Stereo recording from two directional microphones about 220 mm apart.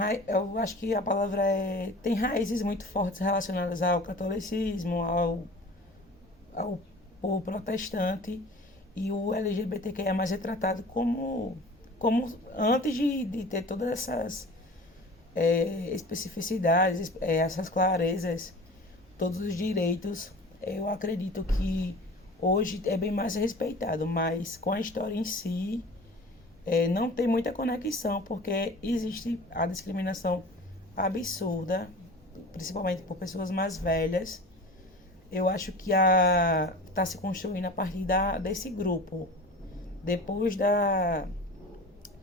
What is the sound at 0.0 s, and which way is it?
A woman's voice, 35° left (ahead or behind).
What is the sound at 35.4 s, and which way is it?
Speech, 40° left (ahead or behind).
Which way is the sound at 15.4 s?
40° left (ahead or behind).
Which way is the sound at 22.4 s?
40° left (ahead or behind).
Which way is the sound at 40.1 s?
40° left (ahead or behind).